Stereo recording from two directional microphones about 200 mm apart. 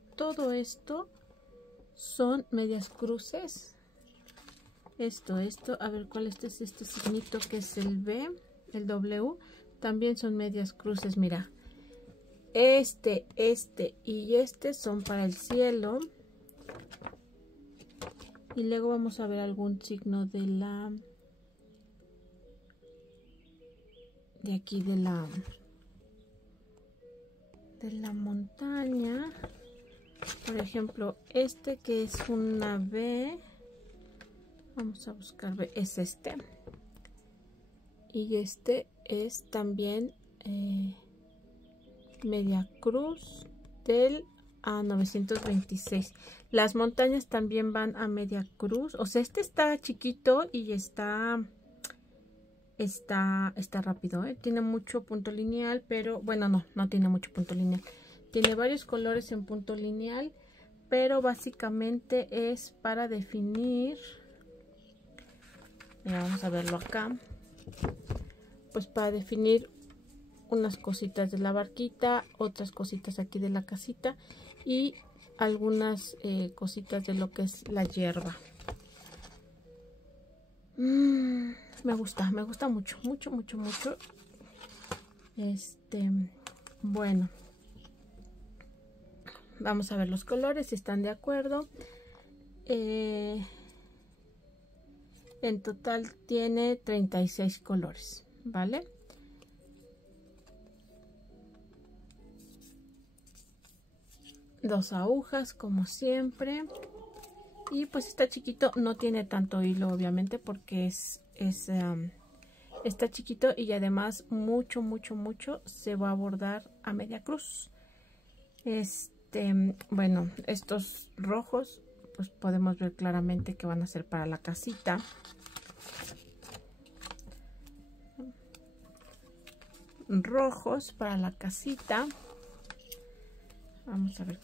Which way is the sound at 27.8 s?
15° left (ahead or behind).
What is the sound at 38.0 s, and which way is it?
A woman's voice, 15° left (ahead or behind).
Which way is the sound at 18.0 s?
Centre (ahead or behind).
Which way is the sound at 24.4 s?
25° left (ahead or behind).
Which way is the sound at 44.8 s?
20° left (ahead or behind).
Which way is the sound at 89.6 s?
10° left (ahead or behind).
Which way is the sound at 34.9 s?
20° left (ahead or behind).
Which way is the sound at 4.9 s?
25° left (ahead or behind).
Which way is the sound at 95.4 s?
15° left (ahead or behind).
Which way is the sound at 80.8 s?
15° left (ahead or behind).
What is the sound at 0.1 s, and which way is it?
Speech, 20° left (ahead or behind).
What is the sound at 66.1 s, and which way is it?
Speech, centre (ahead or behind).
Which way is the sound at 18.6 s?
25° left (ahead or behind).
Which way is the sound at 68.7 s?
15° left (ahead or behind).